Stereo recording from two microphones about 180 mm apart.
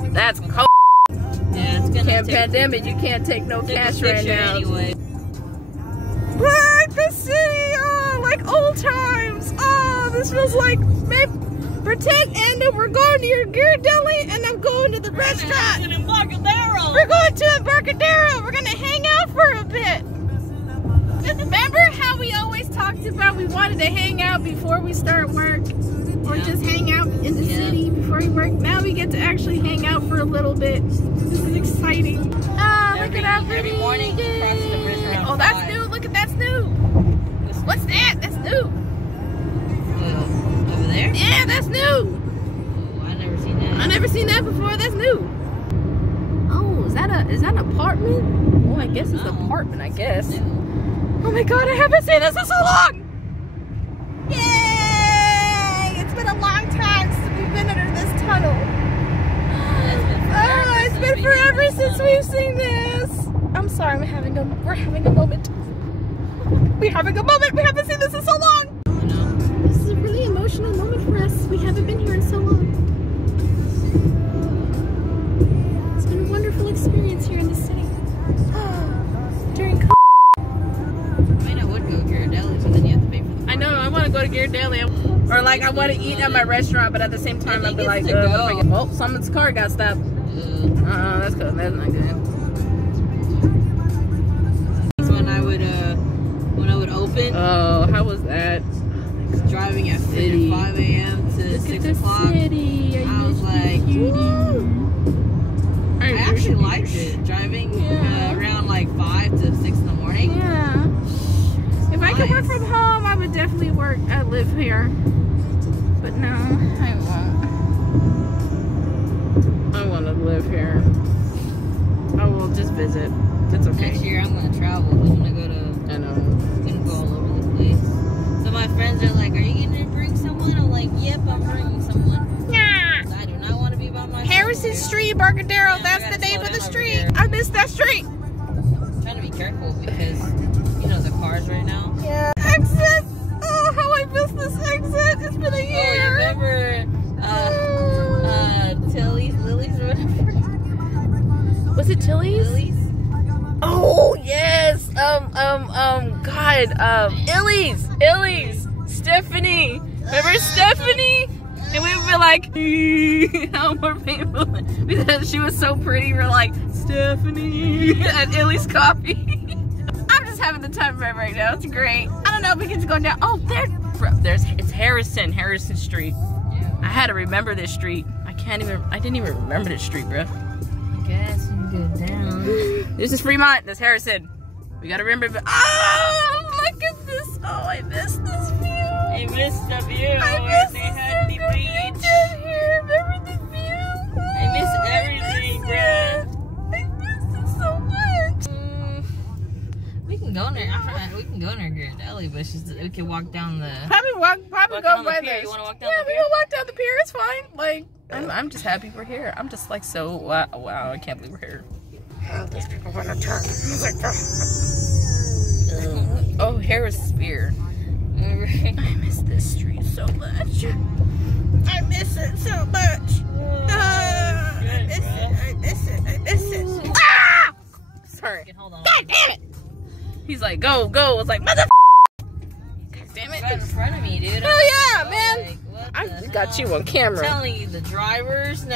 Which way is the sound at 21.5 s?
Centre (ahead or behind).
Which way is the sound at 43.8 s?
5° right (ahead or behind).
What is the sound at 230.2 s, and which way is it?
Speech, 5° right (ahead or behind).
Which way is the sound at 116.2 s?
15° right (ahead or behind).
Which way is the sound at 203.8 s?
10° left (ahead or behind).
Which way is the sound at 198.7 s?
50° right (ahead or behind).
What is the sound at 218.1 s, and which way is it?
Vehicle, 55° right (ahead or behind).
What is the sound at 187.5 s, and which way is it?
Speech, centre (ahead or behind).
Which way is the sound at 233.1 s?
Centre (ahead or behind).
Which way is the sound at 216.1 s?
Centre (ahead or behind).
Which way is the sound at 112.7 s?
10° right (ahead or behind).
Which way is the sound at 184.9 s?
5° right (ahead or behind).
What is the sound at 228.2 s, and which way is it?
Speech, 15° right (ahead or behind).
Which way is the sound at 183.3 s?
15° right (ahead or behind).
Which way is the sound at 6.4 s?
Centre (ahead or behind).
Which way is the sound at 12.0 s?
30° right (ahead or behind).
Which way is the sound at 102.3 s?
5° right (ahead or behind).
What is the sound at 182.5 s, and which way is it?
Music, 20° left (ahead or behind).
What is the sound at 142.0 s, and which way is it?
Vehicle, centre (ahead or behind).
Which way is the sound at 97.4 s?
10° left (ahead or behind).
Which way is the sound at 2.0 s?
15° left (ahead or behind).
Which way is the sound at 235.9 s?
10° left (ahead or behind).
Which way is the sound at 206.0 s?
5° right (ahead or behind).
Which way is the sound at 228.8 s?
35° right (ahead or behind).